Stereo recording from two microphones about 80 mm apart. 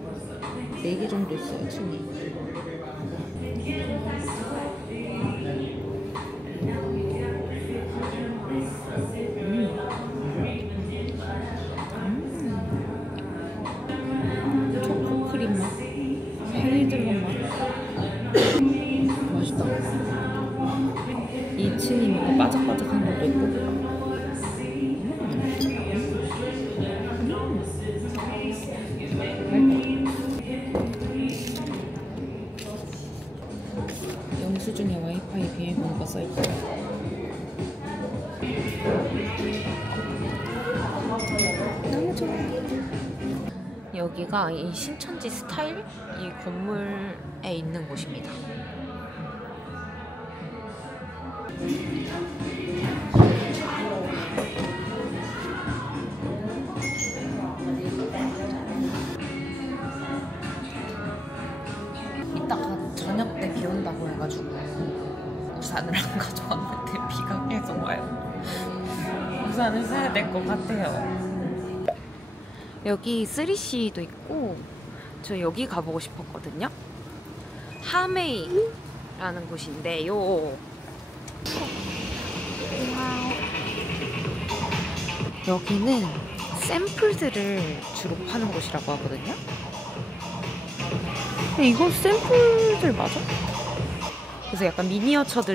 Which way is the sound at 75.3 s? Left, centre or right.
Centre.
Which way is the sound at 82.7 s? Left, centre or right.
Centre.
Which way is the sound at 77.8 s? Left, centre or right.
Centre.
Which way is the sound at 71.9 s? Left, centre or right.
Centre.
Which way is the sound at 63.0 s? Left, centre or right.
Centre.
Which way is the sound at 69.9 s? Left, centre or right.
Centre.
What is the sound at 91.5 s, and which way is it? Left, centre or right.
Speech, centre.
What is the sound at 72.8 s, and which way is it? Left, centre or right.
Speech, centre.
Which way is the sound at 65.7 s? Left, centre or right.
Centre.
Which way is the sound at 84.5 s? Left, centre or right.
Centre.